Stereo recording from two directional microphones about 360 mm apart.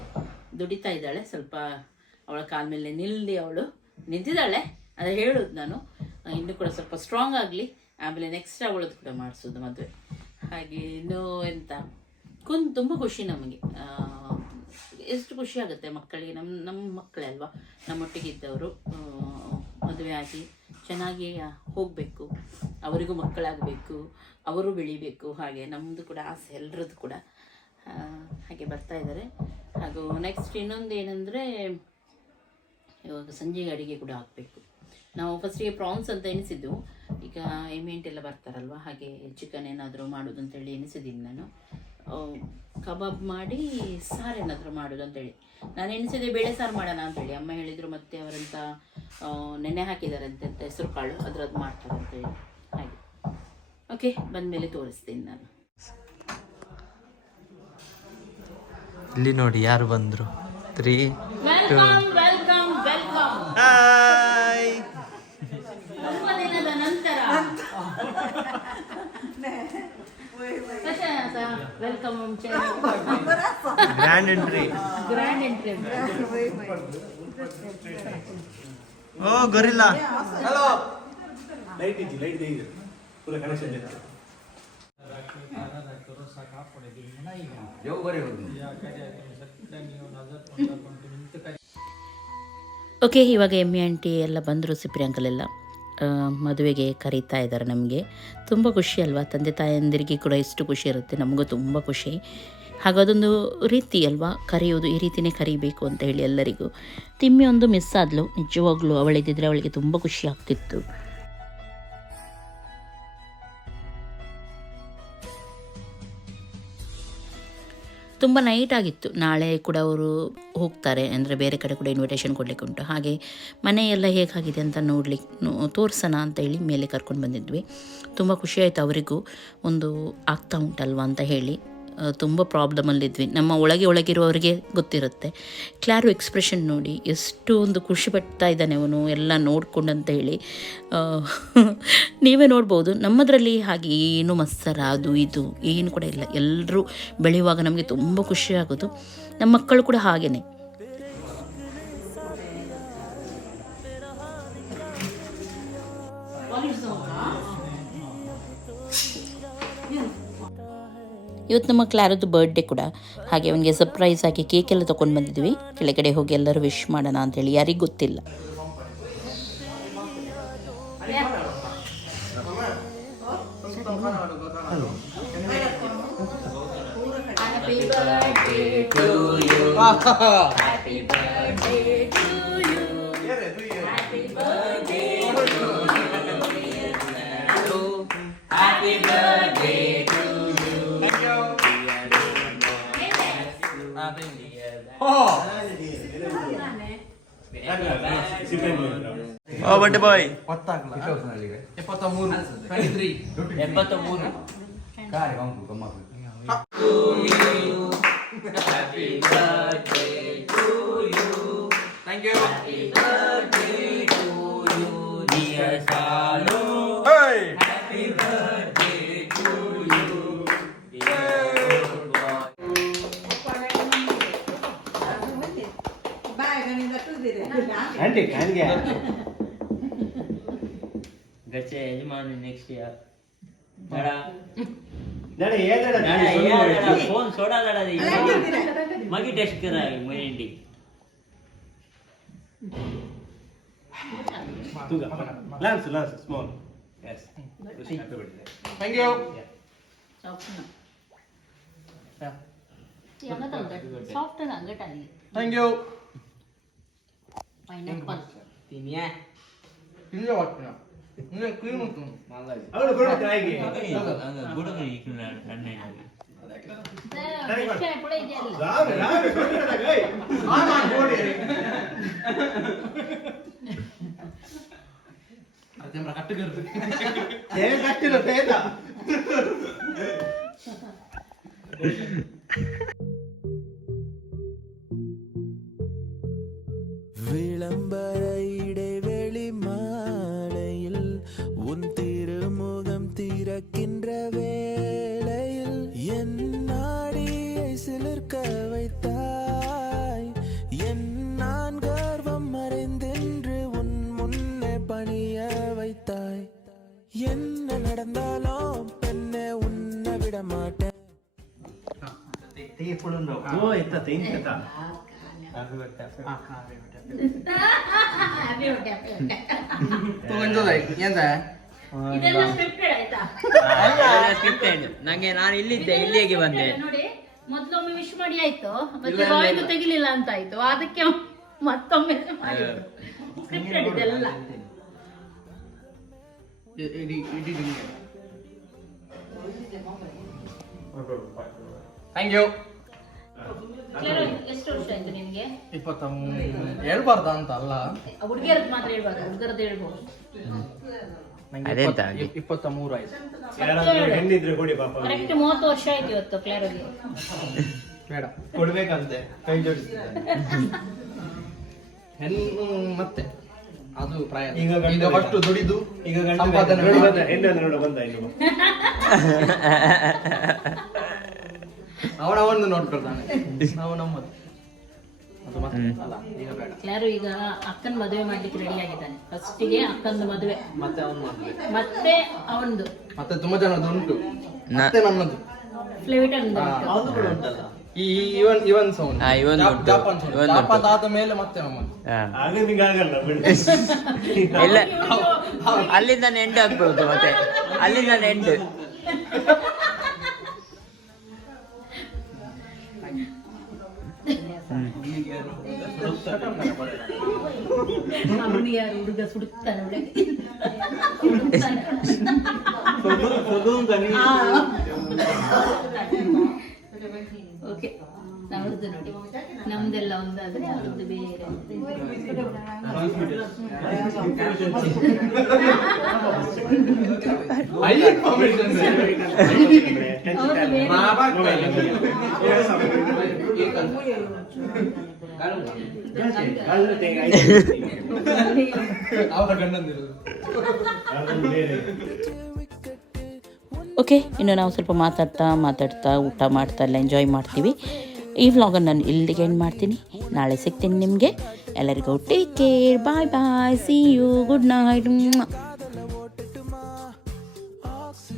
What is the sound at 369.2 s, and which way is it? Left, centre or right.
A man's voice, centre.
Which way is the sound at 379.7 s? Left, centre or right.
Centre.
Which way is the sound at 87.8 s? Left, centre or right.
Centre.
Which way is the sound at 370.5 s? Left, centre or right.
Centre.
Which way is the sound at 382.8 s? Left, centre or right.
Centre.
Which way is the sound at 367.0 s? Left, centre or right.
Left.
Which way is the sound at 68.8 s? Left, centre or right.
Centre.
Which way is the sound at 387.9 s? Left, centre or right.
Centre.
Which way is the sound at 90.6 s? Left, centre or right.
Centre.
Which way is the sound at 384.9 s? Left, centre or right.
Centre.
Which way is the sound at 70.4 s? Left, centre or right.
Centre.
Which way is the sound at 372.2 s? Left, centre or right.
Centre.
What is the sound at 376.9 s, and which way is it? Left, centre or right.
A woman's voice, centre.